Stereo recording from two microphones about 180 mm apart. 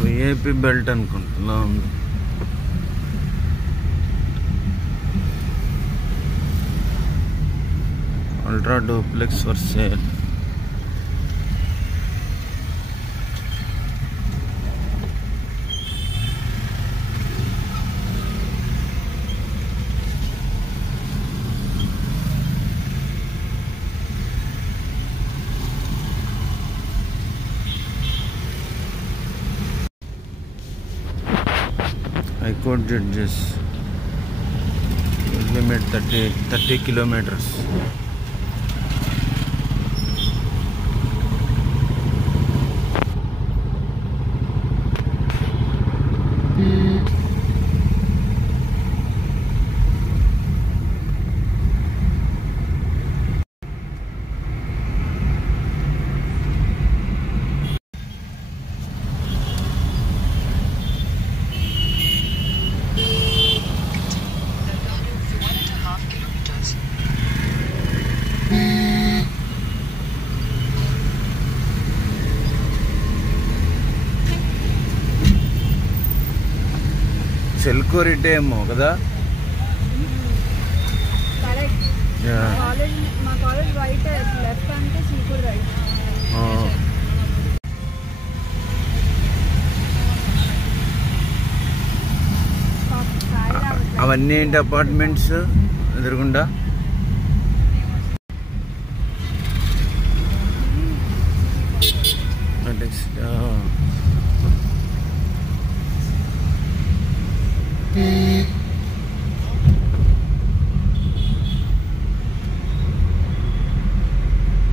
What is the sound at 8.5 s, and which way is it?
Speech, 20° left (ahead or behind).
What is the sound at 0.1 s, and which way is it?
Speech, centre (ahead or behind).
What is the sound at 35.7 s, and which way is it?
Speech, centre (ahead or behind).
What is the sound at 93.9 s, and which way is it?
Speech, 15° left (ahead or behind).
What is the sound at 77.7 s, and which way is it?
Speech, 20° left (ahead or behind).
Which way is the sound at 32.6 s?
5° left (ahead or behind).